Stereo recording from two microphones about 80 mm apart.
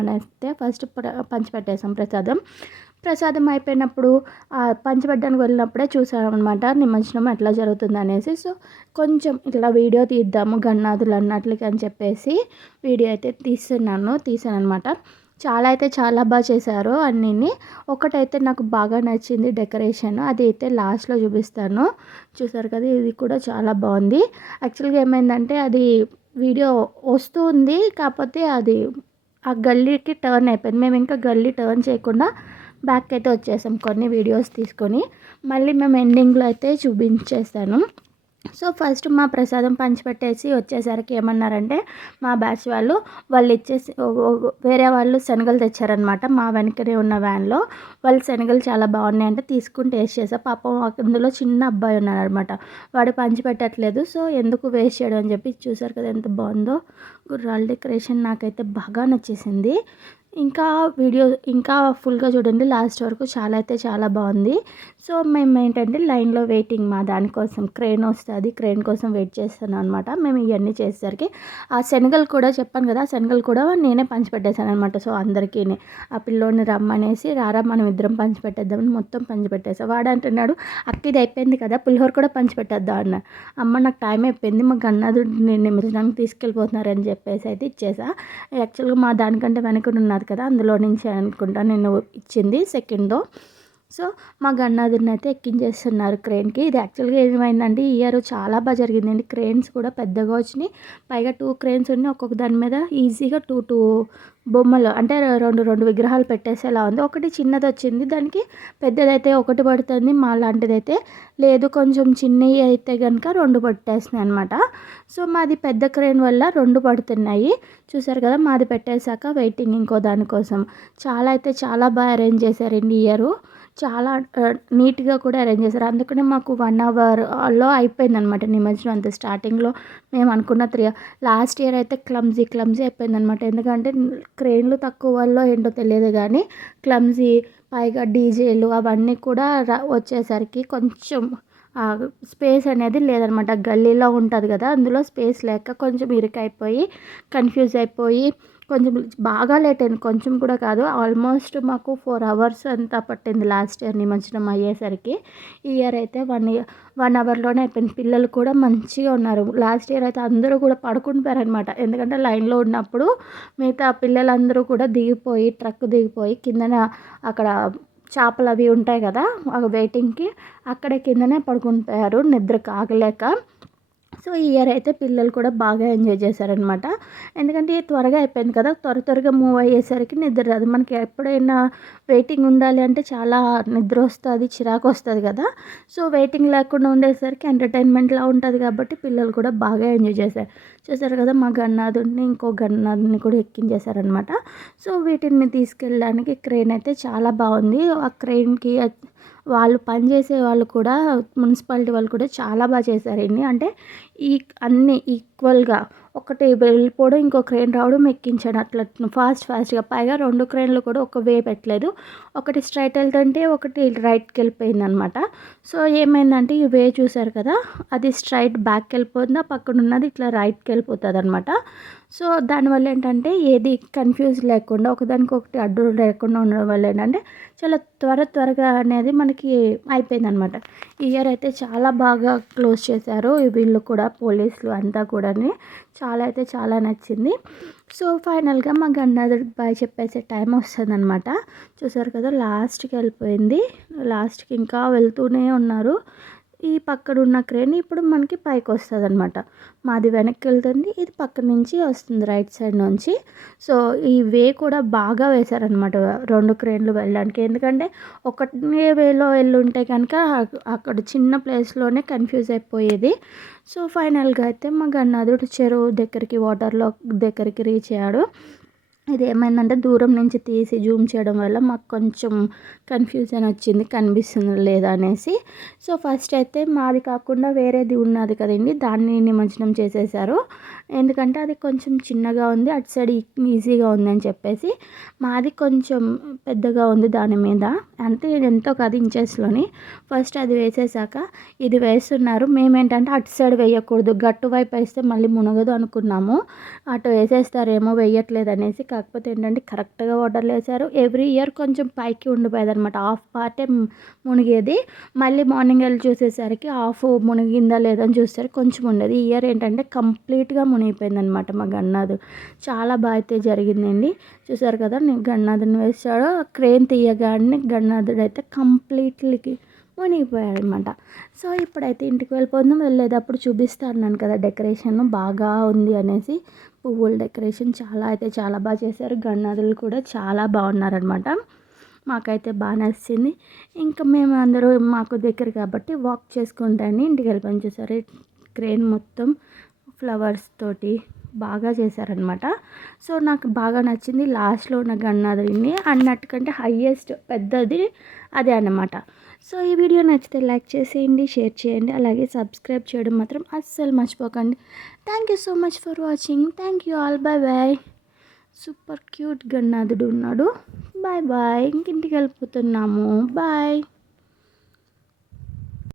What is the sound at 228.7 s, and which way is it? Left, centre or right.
A woman's voice, right.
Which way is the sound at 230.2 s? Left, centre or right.
Right.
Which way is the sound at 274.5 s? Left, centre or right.
Right.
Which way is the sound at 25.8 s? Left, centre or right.
Right.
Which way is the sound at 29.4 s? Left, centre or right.
Right.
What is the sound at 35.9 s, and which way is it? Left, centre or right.
A woman's voice, right.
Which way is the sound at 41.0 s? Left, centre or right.
Right.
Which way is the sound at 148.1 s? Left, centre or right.
Right.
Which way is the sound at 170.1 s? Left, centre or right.
Right.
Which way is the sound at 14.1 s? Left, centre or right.
Right.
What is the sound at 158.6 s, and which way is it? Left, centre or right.
Speech, centre.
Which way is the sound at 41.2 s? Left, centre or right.
Right.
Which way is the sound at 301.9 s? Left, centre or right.
Centre.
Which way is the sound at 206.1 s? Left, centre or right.
Right.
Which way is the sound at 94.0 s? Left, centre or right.
Right.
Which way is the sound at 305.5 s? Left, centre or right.
Centre.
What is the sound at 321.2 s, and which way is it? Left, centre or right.
A woman's voice, right.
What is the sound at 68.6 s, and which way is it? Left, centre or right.
A woman's voice, right.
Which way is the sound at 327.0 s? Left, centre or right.
Right.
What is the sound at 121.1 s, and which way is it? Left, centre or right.
A woman's voice, right.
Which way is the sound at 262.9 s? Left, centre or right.
Right.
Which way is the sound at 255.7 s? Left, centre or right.
Right.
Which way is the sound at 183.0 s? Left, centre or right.
Right.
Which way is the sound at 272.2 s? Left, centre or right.
Centre.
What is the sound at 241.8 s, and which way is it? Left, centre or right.
A woman's voice, right.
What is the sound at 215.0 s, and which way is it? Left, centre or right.
A woman's voice, right.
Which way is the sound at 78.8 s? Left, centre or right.
Right.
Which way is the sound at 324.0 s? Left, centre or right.
Right.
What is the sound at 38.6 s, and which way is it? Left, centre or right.
A woman's voice, right.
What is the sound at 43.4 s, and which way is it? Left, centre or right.
A woman's voice, right.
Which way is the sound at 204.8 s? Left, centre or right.
Right.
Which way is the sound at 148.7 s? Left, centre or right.
Right.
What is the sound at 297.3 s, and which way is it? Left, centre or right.
A woman's voice, right.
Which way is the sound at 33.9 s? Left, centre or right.
Right.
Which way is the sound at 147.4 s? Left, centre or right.
Centre.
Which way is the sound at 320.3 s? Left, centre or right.
Right.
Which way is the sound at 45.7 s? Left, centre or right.
Right.